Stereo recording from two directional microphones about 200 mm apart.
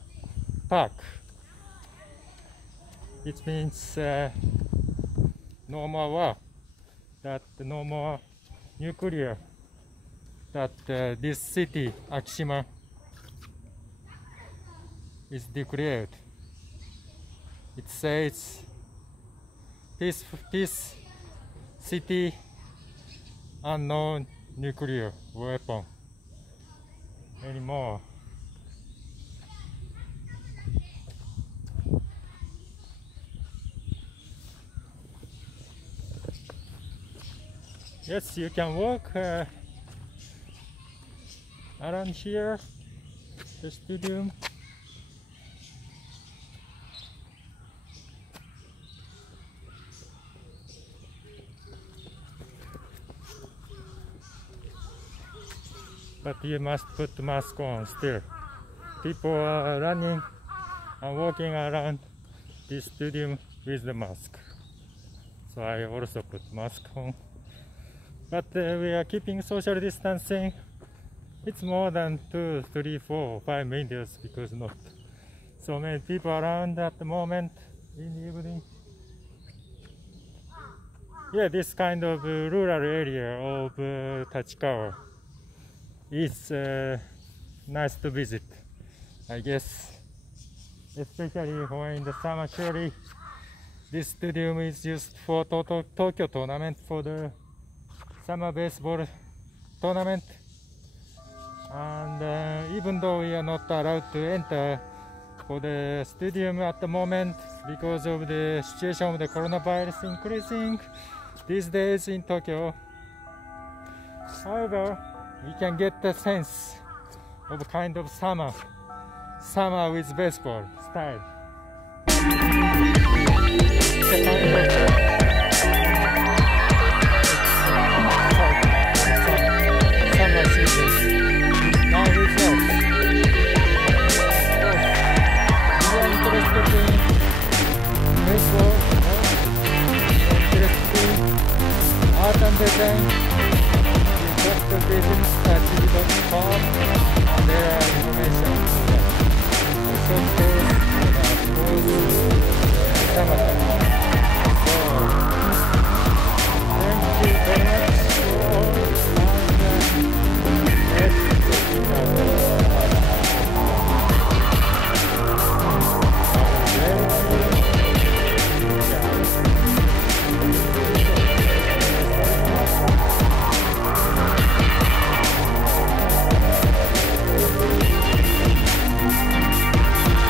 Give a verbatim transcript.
park. It means uh, no more war, that no more nuclear, that uh, this city, Akishima, is declared. It says peace, peace city, unknown nuclear weapon anymore. Yes, you can walk uh, around here, the stadium. But you must put mask on still. People are running and walking around this stadium with the mask. So I also put mask on. But uh, we are keeping social distancing. It's more than two, three, four, five meters because not so many people around at the moment in the evening. Yeah, this kind of uh, rural area of uh, Tachikawa. It's uh, nice to visit, I guess, especially when in the summer. Surely this stadium is used for Toto Tokyo tournament, for the summer baseball tournament. And uh, even though we are not allowed to enter for the stadium at the moment because of the situation of the coronavirus increasing these days in Tokyo, however, we can get the sense of a kind of summer, summer with baseball style. It's a kind of summer season. Now with us. If you are interested in baseball, you are interested in art and design, just visit Tachi dot com. There are information. So thank you very much for all,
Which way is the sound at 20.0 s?
Centre (ahead or behind).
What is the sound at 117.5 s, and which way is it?
Speech, centre (ahead or behind).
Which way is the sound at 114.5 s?
Centre (ahead or behind).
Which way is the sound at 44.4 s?
Centre (ahead or behind).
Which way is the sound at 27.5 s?
5° right (ahead or behind).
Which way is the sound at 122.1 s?
Centre (ahead or behind).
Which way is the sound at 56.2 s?
5° right (ahead or behind).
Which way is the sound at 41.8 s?
Centre (ahead or behind).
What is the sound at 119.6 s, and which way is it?
Speech, centre (ahead or behind).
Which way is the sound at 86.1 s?
Centre (ahead or behind).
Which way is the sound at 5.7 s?
5° right (ahead or behind).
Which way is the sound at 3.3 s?
Centre (ahead or behind).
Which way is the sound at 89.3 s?
5° right (ahead or behind).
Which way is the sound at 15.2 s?
Centre (ahead or behind).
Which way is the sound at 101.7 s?
5° right (ahead or behind).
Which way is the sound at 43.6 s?
20° left (ahead or behind).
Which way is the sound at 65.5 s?
10° right (ahead or behind).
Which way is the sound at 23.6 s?
Centre (ahead or behind).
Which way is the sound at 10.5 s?
Centre (ahead or behind).